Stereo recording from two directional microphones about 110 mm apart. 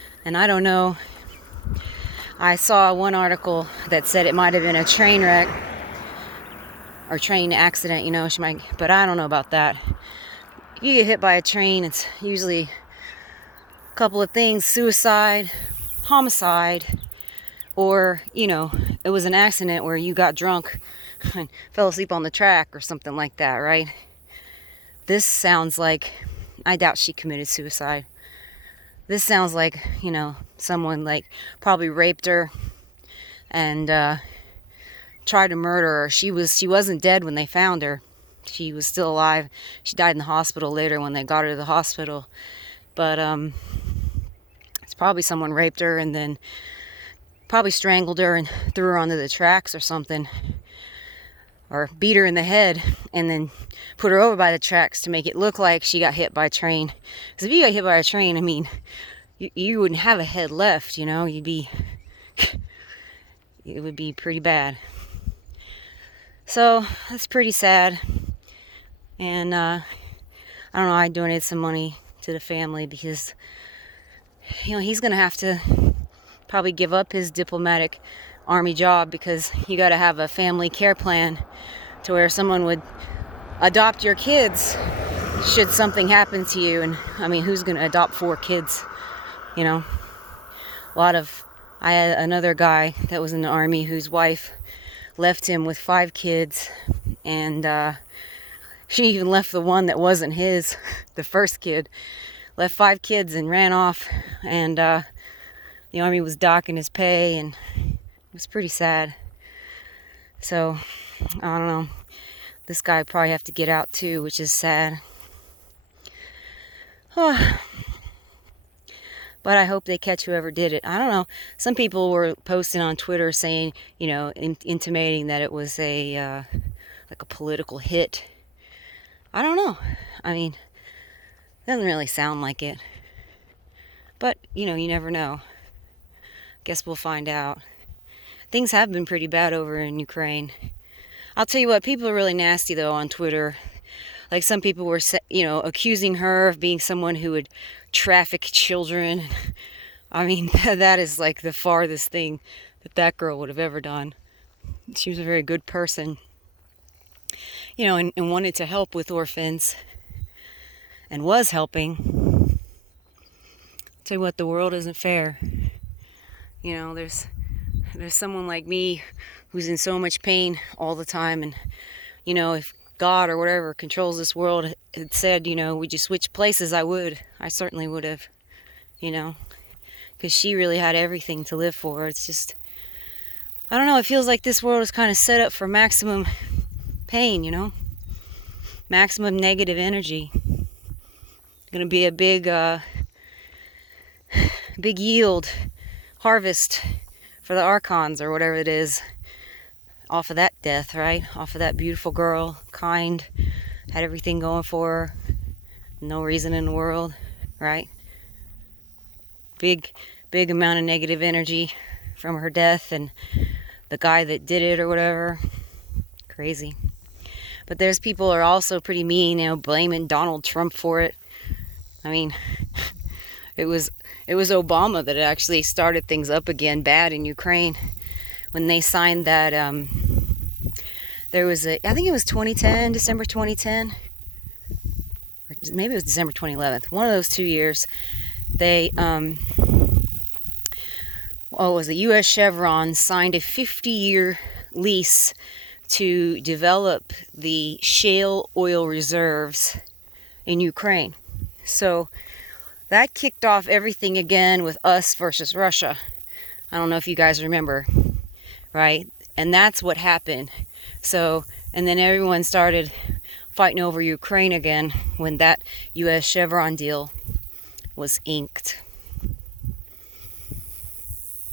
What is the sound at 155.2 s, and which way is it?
Speech, 55° right (ahead or behind).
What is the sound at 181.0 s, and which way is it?
Speech, 60° right (ahead or behind).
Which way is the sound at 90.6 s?
45° right (ahead or behind).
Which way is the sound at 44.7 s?
50° right (ahead or behind).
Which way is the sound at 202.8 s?
50° right (ahead or behind).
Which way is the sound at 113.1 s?
45° right (ahead or behind).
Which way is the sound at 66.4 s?
45° right (ahead or behind).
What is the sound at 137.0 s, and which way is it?
Speech, 50° right (ahead or behind).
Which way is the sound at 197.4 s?
40° right (ahead or behind).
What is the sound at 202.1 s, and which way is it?
Speech, 55° right (ahead or behind).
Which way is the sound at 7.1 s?
50° right (ahead or behind).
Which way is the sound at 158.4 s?
65° right (ahead or behind).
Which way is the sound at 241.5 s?
40° right (ahead or behind).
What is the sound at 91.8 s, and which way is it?
Speech, 50° right (ahead or behind).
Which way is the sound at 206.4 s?
55° right (ahead or behind).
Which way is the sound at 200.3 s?
50° right (ahead or behind).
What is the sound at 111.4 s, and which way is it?
Speech, 50° right (ahead or behind).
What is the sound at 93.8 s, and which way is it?
Speech, 55° right (ahead or behind).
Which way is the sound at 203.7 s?
45° right (ahead or behind).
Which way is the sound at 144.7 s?
50° right (ahead or behind).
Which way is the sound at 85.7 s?
45° right (ahead or behind).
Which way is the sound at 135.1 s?
60° right (ahead or behind).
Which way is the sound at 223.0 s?
35° right (ahead or behind).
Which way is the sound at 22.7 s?
35° right (ahead or behind).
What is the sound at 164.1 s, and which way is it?
Speech, 90° right.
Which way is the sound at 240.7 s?
45° right (ahead or behind).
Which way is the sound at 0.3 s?
45° right (ahead or behind).